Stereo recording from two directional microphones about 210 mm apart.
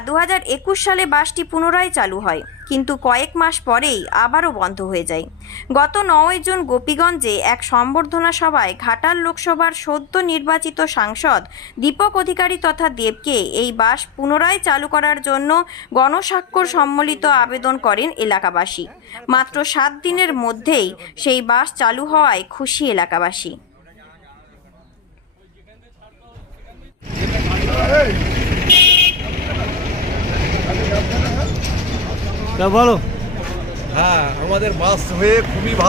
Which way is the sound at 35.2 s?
10° right (ahead or behind).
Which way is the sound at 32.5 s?
Centre (ahead or behind).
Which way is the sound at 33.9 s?
30° right (ahead or behind).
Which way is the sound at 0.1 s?
15° left (ahead or behind).